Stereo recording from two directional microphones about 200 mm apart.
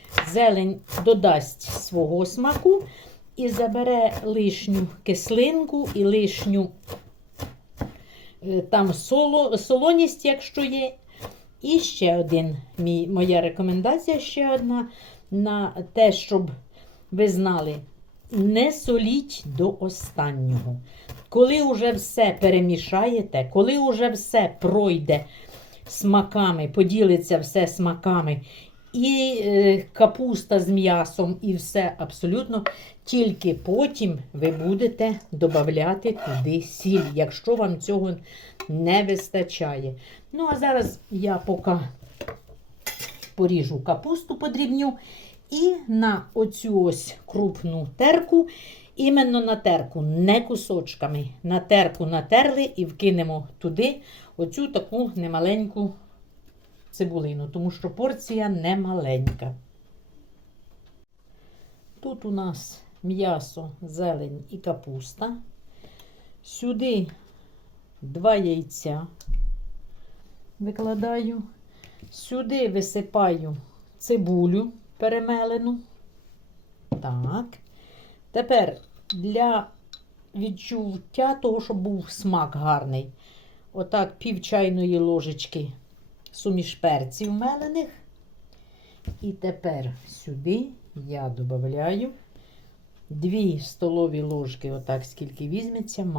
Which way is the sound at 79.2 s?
30° left (ahead or behind).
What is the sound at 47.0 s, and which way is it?
Speech, 40° left (ahead or behind).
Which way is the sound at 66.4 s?
35° left (ahead or behind).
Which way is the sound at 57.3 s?
25° left (ahead or behind).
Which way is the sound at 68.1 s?
30° left (ahead or behind).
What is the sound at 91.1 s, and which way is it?
Speech, 25° left (ahead or behind).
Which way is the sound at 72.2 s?
25° left (ahead or behind).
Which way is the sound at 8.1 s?
30° left (ahead or behind).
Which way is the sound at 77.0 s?
30° left (ahead or behind).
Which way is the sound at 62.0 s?
25° left (ahead or behind).